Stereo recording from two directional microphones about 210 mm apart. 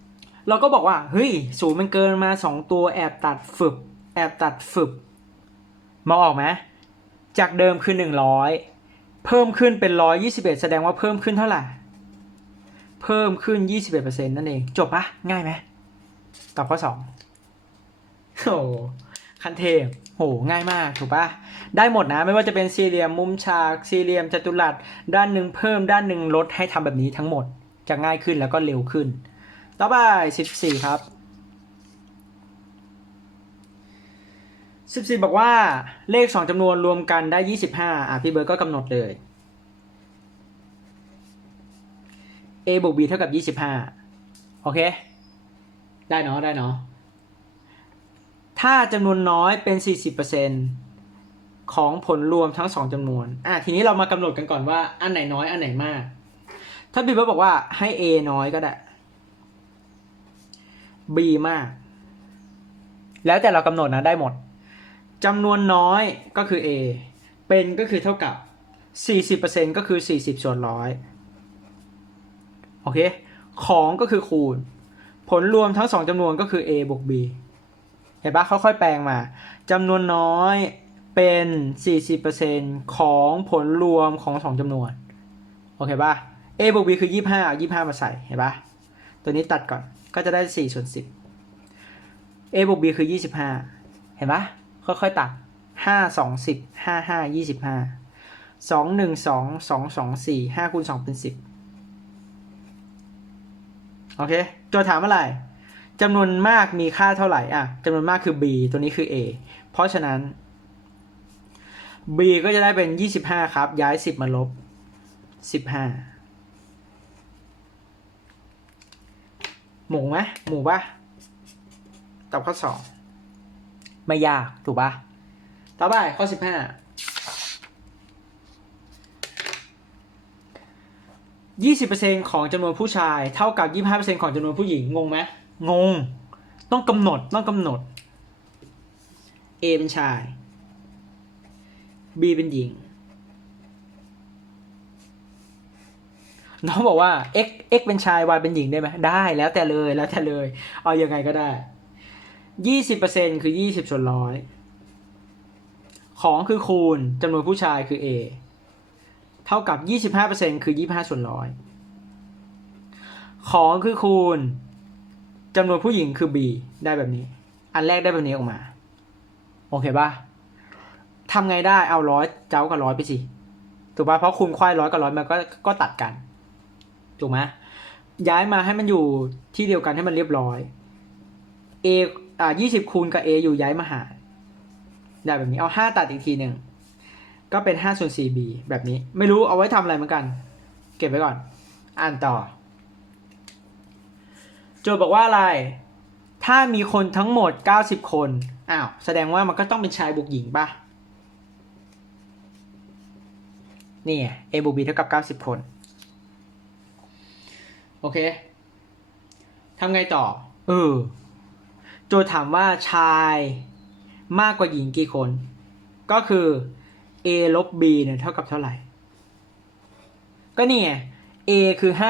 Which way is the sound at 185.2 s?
20° right (ahead or behind).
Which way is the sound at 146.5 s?
20° right (ahead or behind).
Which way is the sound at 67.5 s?
25° right (ahead or behind).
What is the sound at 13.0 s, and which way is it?
Speech, 15° right (ahead or behind).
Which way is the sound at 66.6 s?
20° right (ahead or behind).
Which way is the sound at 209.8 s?
25° right (ahead or behind).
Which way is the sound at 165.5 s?
15° right (ahead or behind).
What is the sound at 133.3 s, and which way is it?
Speech, 15° right (ahead or behind).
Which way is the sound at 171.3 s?
15° right (ahead or behind).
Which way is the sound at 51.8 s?
20° right (ahead or behind).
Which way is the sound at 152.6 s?
20° right (ahead or behind).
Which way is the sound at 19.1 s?
5° right (ahead or behind).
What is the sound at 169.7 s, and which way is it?
Speech, 10° right (ahead or behind).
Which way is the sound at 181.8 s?
20° right (ahead or behind).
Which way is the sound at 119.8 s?
10° right (ahead or behind).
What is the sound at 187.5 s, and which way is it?
Speech, 20° right (ahead or behind).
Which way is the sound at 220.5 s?
15° right (ahead or behind).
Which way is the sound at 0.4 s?
20° right (ahead or behind).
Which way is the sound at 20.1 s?
20° right (ahead or behind).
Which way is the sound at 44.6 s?
15° right (ahead or behind).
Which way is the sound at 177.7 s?
15° right (ahead or behind).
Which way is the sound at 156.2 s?
20° right (ahead or behind).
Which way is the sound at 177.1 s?
20° right (ahead or behind).